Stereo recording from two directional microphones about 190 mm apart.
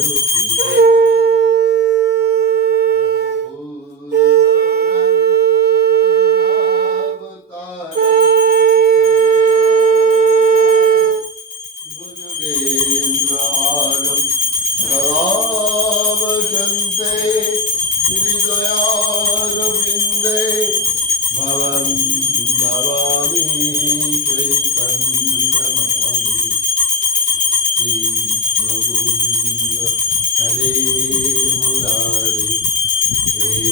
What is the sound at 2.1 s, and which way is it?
Shofar, 60° right (ahead or behind).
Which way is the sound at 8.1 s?
55° right (ahead or behind).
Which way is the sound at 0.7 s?
60° right (ahead or behind).